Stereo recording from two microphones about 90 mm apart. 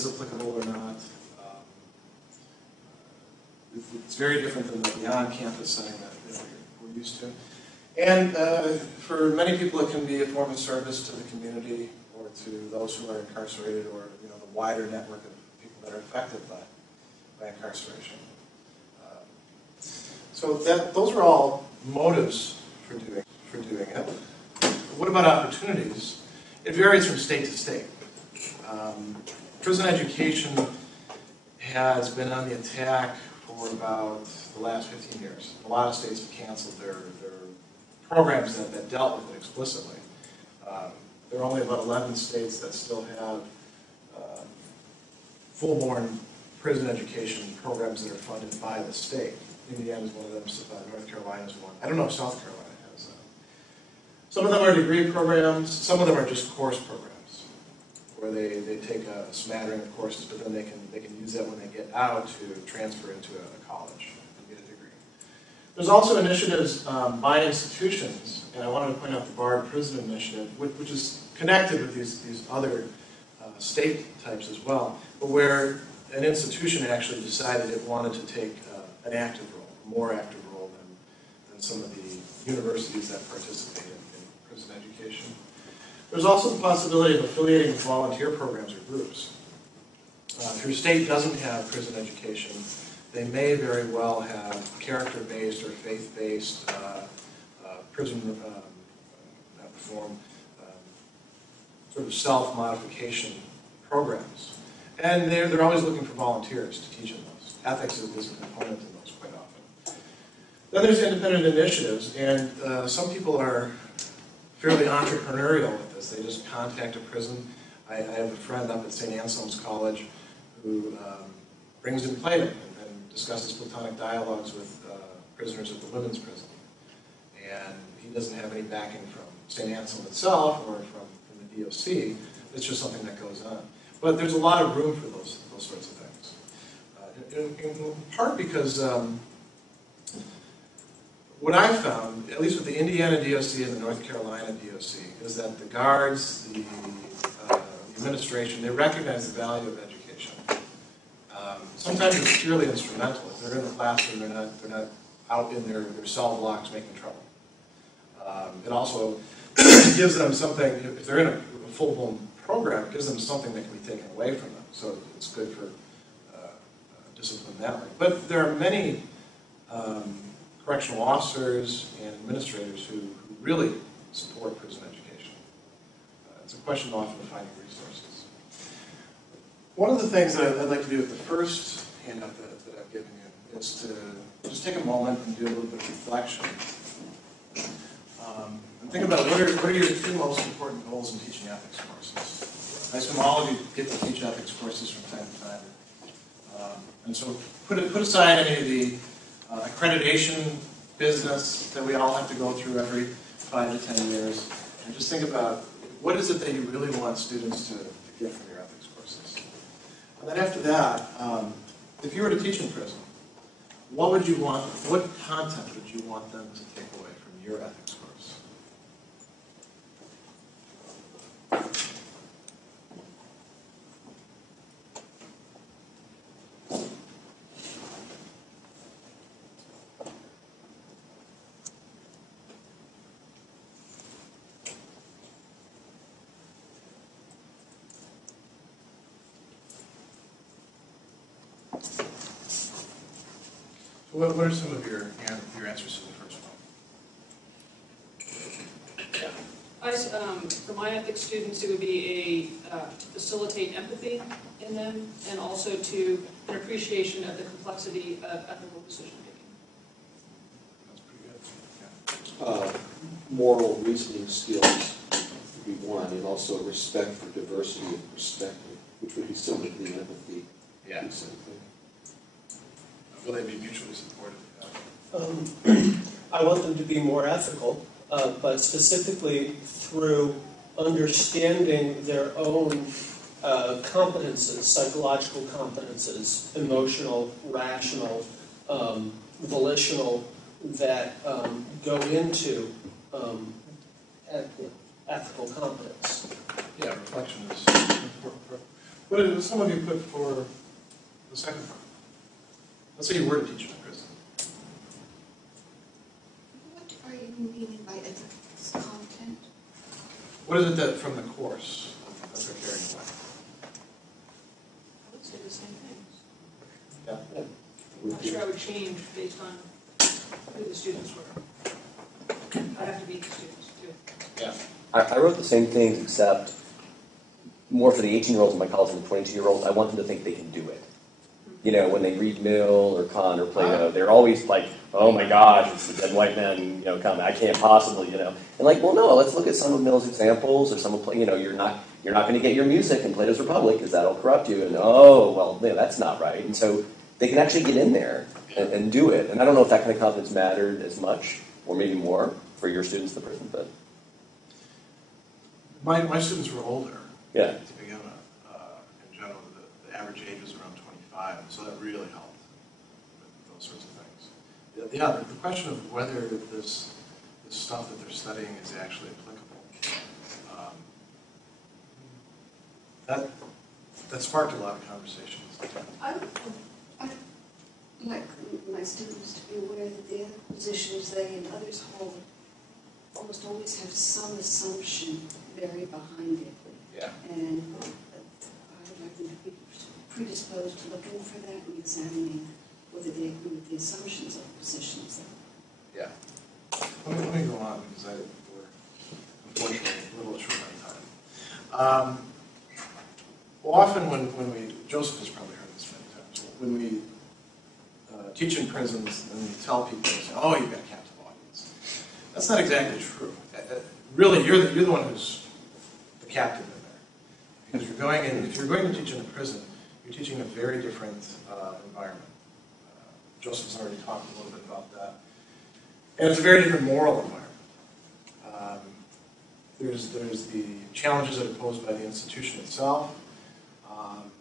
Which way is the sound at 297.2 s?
Centre (ahead or behind).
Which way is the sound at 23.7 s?
Centre (ahead or behind).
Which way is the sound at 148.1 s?
Centre (ahead or behind).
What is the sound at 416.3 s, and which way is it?
Speech, centre (ahead or behind).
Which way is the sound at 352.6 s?
35° right (ahead or behind).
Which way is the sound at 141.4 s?
Centre (ahead or behind).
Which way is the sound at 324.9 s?
30° right (ahead or behind).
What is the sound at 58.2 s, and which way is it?
A man's voice, centre (ahead or behind).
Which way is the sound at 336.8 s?
30° right (ahead or behind).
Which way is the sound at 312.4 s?
25° right (ahead or behind).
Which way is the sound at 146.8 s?
25° right (ahead or behind).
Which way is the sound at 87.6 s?
15° right (ahead or behind).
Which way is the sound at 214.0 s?
10° right (ahead or behind).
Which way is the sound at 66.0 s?
Centre (ahead or behind).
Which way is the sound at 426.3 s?
Centre (ahead or behind).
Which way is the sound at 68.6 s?
Centre (ahead or behind).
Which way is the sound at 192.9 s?
15° right (ahead or behind).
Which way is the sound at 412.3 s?
Centre (ahead or behind).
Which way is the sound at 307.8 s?
10° right (ahead or behind).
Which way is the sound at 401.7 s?
Centre (ahead or behind).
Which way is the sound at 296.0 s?
20° right (ahead or behind).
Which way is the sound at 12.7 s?
5° right (ahead or behind).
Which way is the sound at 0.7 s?
5° right (ahead or behind).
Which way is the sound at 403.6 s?
Centre (ahead or behind).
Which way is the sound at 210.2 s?
5° right (ahead or behind).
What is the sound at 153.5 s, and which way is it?
A man's voice, 5° left (ahead or behind).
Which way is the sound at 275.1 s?
20° right (ahead or behind).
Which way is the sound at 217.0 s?
5° right (ahead or behind).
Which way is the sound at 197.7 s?
5° right (ahead or behind).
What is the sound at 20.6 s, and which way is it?
A man's voice, 5° right (ahead or behind).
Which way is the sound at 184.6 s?
5° right (ahead or behind).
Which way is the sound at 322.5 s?
10° right (ahead or behind).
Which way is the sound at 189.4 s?
15° right (ahead or behind).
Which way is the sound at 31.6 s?
Centre (ahead or behind).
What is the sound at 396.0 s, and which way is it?
A man's voice, centre (ahead or behind).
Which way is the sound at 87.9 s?
Centre (ahead or behind).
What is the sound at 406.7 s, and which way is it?
A man's voice, centre (ahead or behind).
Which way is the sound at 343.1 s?
25° right (ahead or behind).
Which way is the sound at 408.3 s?
Centre (ahead or behind).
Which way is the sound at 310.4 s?
Centre (ahead or behind).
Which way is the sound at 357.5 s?
Centre (ahead or behind).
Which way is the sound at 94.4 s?
20° right (ahead or behind).